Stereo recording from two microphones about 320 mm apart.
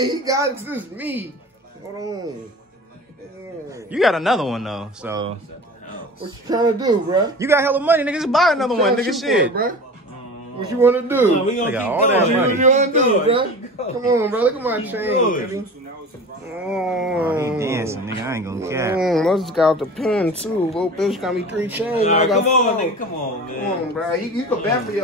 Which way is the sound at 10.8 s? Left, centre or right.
Centre.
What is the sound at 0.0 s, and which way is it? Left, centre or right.
Speech, centre.